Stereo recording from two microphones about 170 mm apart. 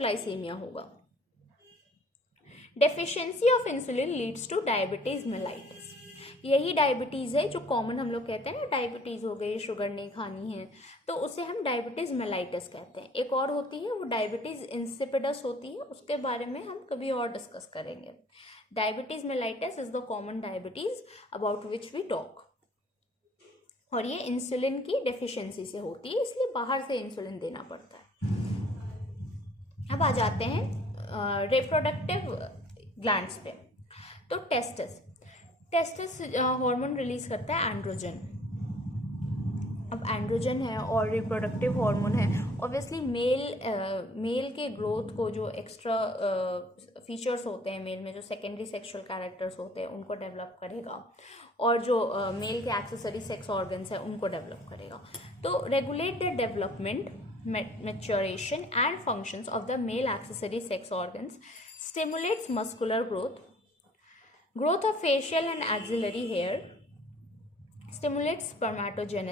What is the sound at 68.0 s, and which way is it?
A woman's voice, 40° left (ahead or behind).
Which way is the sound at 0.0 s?
30° left (ahead or behind).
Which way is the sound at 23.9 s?
40° left (ahead or behind).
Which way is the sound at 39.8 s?
40° left (ahead or behind).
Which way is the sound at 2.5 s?
40° left (ahead or behind).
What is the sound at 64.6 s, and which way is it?
A woman's voice, 40° left (ahead or behind).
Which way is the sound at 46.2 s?
35° left (ahead or behind).